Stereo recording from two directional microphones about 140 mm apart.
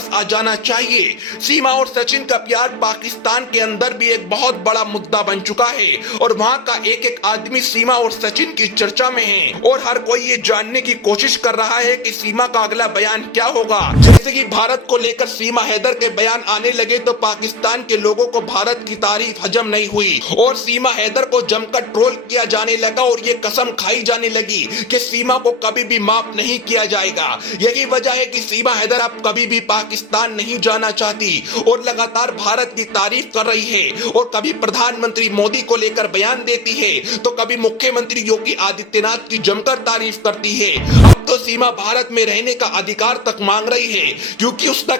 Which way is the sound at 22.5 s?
45° left (ahead or behind).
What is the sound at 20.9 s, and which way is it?
A man's voice, 50° left (ahead or behind).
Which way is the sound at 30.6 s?
20° left (ahead or behind).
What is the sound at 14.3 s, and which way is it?
A man's voice, 40° left (ahead or behind).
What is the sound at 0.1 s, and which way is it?
Music, 30° left (ahead or behind).